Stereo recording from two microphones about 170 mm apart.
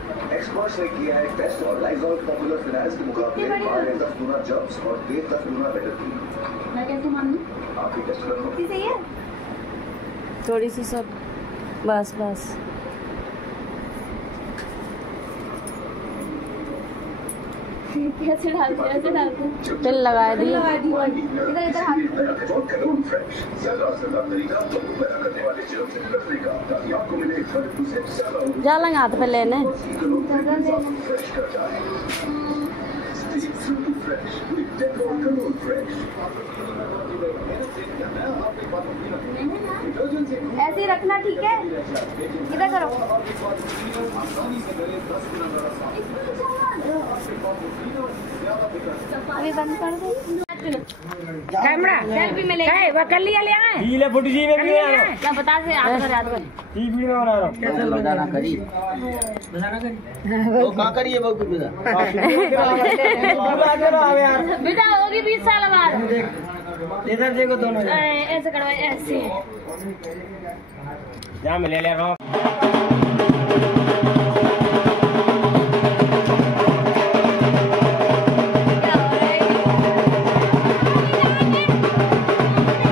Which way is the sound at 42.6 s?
Centre (ahead or behind).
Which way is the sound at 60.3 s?
60° right (ahead or behind).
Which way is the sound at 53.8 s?
30° left (ahead or behind).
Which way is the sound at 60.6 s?
35° right (ahead or behind).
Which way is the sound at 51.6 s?
80° right.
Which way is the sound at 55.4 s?
35° right (ahead or behind).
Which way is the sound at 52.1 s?
55° right (ahead or behind).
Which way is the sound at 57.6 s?
15° right (ahead or behind).